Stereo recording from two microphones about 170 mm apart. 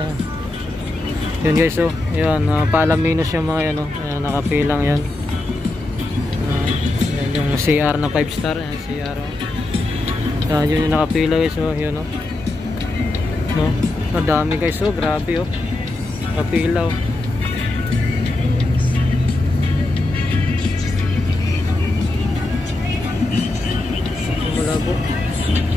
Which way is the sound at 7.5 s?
10° right (ahead or behind).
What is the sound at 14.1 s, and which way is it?
Speech, 10° right (ahead or behind).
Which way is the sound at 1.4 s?
15° right (ahead or behind).